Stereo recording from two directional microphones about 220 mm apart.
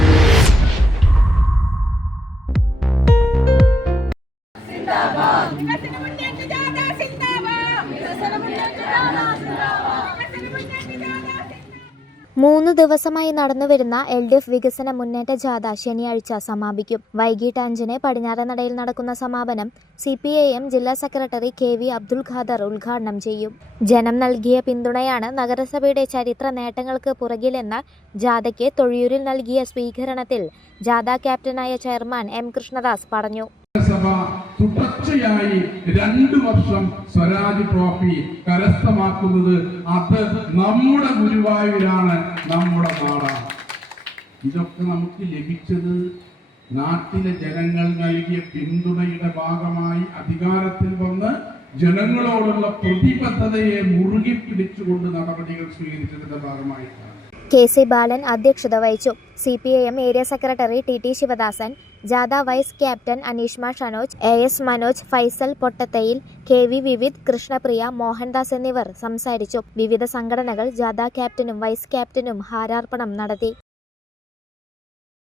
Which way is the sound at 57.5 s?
15° left (ahead or behind).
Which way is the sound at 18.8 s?
15° left (ahead or behind).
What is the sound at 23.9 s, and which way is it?
A woman's voice, 5° left (ahead or behind).